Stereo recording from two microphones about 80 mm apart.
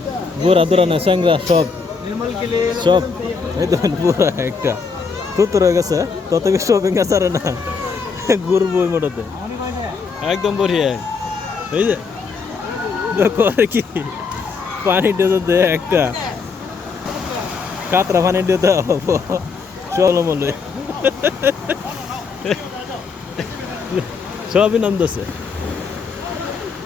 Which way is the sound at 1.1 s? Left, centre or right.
Right.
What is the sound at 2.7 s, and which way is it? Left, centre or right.
A man's voice, right.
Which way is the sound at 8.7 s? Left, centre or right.
Right.